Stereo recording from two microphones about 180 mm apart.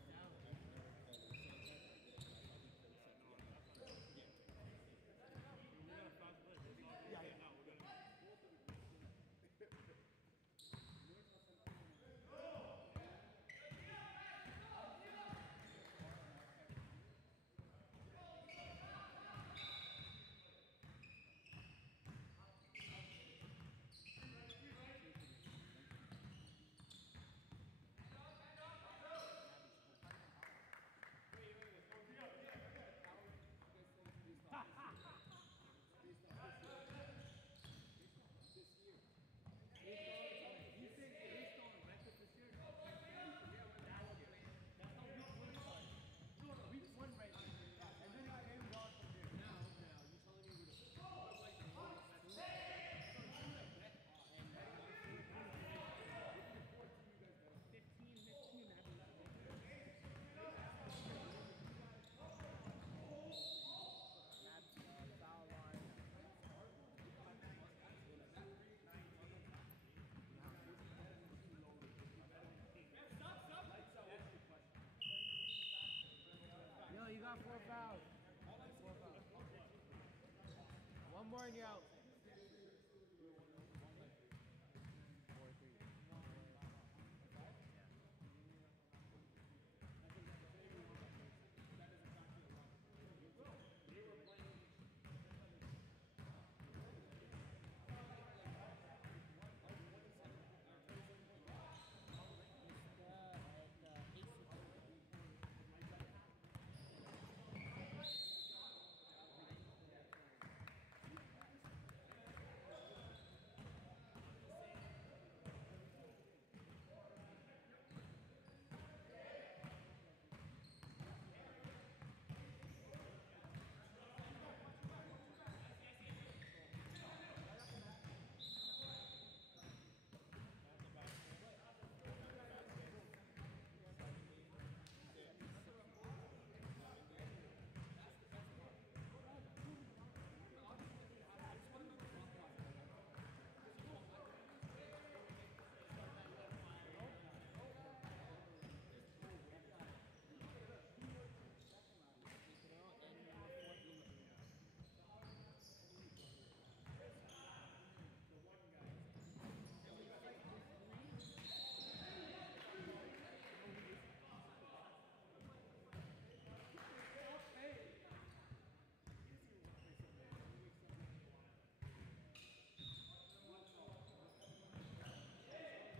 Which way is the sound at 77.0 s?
15° right (ahead or behind).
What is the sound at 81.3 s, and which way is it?
Basketball bounce, centre (ahead or behind).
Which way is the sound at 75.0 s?
45° right (ahead or behind).